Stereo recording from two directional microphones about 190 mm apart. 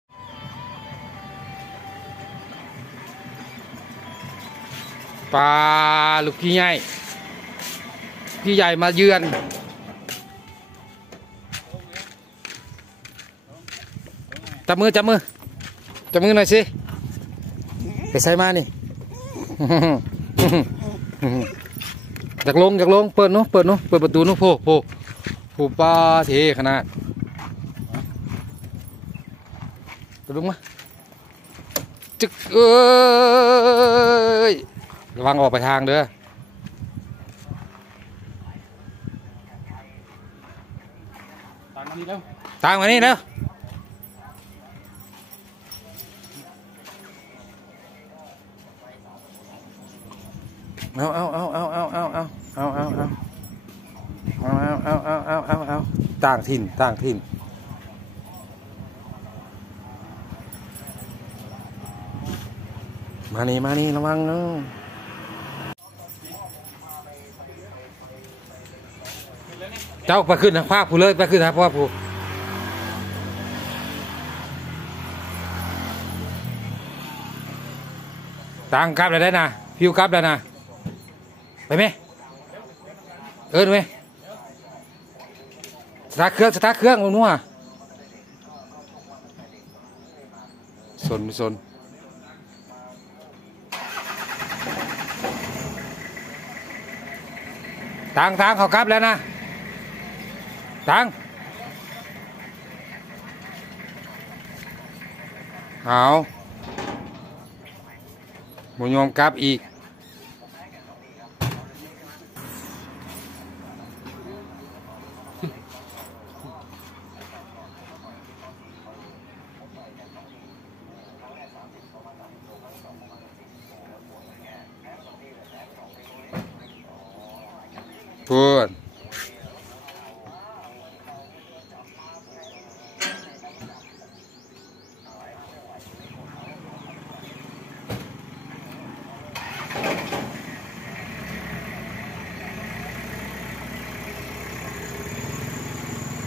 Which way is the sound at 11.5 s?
65° left (ahead or behind).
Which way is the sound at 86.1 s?
10° right (ahead or behind).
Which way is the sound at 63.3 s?
20° right (ahead or behind).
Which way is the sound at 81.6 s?
5° right (ahead or behind).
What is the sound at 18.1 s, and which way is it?
Speech, 15° right (ahead or behind).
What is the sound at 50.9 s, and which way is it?
A man's voice, 20° right (ahead or behind).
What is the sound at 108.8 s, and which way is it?
Speech, 5° right (ahead or behind).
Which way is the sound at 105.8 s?
5° right (ahead or behind).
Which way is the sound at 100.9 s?
10° right (ahead or behind).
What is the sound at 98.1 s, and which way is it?
Speech, 5° right (ahead or behind).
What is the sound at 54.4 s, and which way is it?
Speech, 15° right (ahead or behind).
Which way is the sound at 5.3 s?
Centre (ahead or behind).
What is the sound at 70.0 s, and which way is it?
Speech, 10° right (ahead or behind).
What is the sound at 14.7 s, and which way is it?
Speech, 10° right (ahead or behind).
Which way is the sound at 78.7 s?
10° right (ahead or behind).